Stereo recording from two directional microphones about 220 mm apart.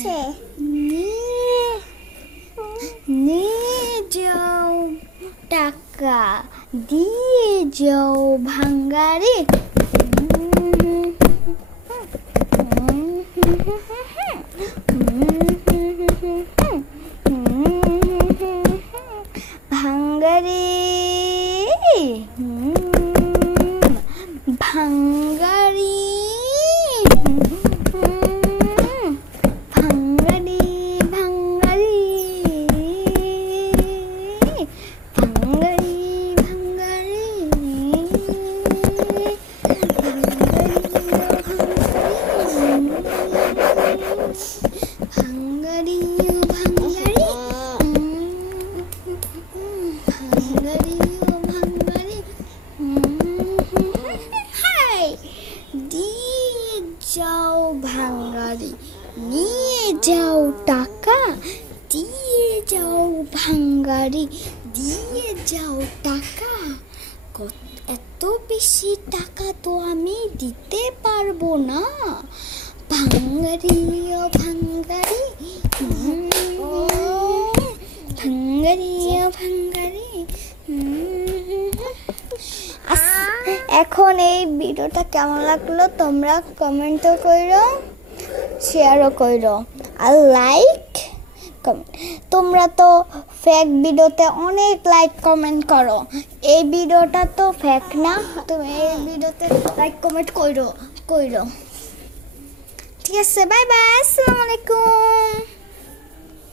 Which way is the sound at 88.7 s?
30° right (ahead or behind).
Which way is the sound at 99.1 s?
50° right (ahead or behind).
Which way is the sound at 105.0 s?
40° right (ahead or behind).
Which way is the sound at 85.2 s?
35° right (ahead or behind).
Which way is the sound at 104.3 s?
25° right (ahead or behind).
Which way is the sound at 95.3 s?
35° right (ahead or behind).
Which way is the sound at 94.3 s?
15° right (ahead or behind).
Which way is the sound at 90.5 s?
15° right (ahead or behind).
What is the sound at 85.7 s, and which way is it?
A child's voice, 30° right (ahead or behind).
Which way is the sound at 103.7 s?
45° right (ahead or behind).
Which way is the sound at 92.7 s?
10° right (ahead or behind).